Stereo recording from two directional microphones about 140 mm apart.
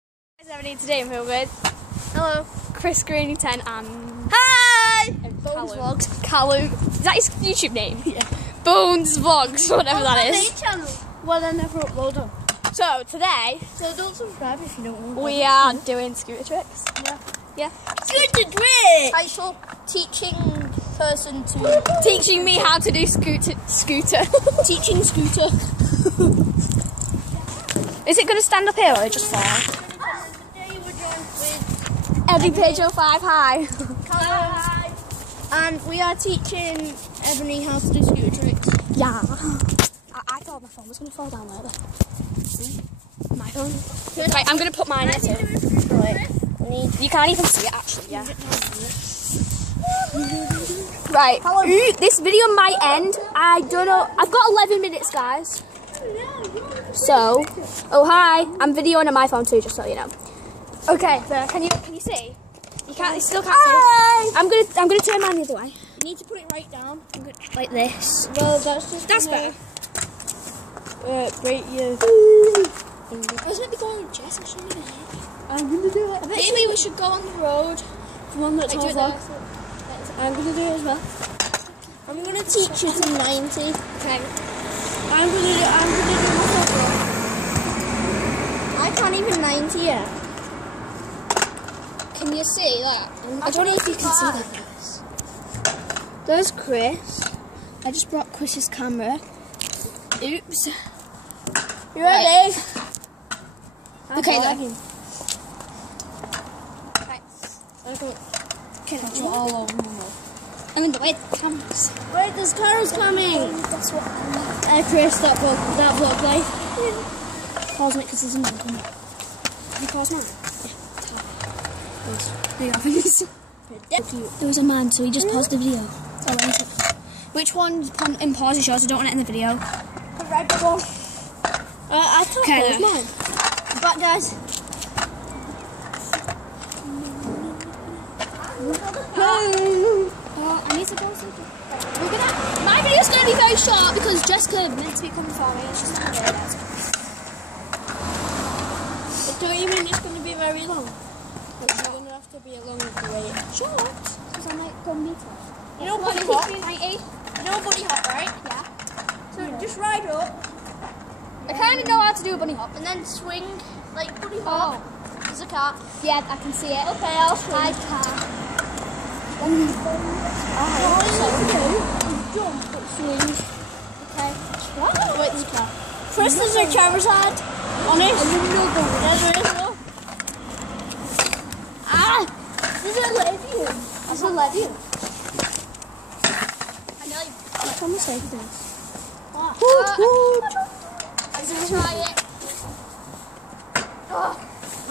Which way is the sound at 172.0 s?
Centre (ahead or behind).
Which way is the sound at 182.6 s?
15° right (ahead or behind).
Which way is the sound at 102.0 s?
30° left (ahead or behind).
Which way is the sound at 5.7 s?
Centre (ahead or behind).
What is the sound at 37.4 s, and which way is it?
Speech, 70° left (ahead or behind).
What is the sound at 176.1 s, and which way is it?
A woman's voice, 50° left (ahead or behind).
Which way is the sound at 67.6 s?
75° left (ahead or behind).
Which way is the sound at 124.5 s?
40° left (ahead or behind).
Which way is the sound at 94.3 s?
20° left (ahead or behind).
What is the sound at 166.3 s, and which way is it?
A woman's voice, 20° left (ahead or behind).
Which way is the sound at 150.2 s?
40° left (ahead or behind).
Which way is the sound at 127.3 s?
50° left (ahead or behind).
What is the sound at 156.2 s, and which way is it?
Speech, 15° right (ahead or behind).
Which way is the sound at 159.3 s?
Centre (ahead or behind).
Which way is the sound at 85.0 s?
45° left (ahead or behind).